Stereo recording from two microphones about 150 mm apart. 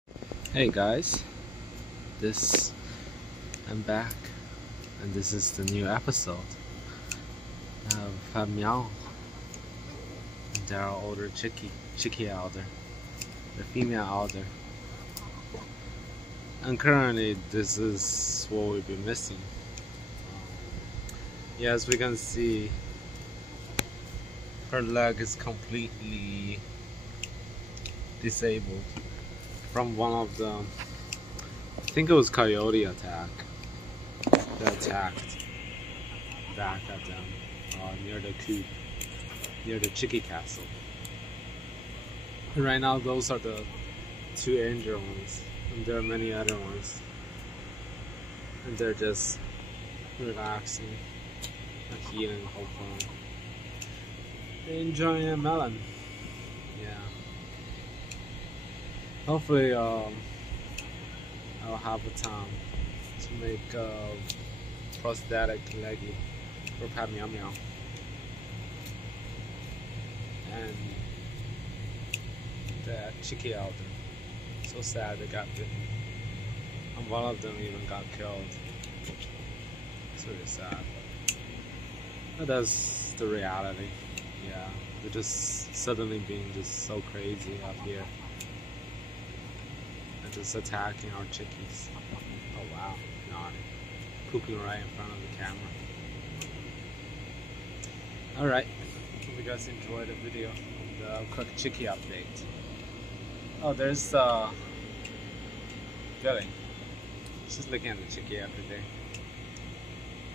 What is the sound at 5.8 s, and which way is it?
Speech, 5° left (ahead or behind).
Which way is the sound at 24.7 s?
Centre (ahead or behind).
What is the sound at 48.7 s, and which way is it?
Speech, 15° right (ahead or behind).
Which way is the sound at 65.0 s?
5° left (ahead or behind).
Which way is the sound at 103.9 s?
20° right (ahead or behind).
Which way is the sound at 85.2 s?
5° right (ahead or behind).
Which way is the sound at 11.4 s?
5° right (ahead or behind).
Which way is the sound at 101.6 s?
20° right (ahead or behind).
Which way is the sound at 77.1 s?
5° right (ahead or behind).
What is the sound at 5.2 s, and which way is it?
Speech, 5° right (ahead or behind).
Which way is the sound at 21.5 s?
5° left (ahead or behind).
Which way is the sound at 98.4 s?
5° left (ahead or behind).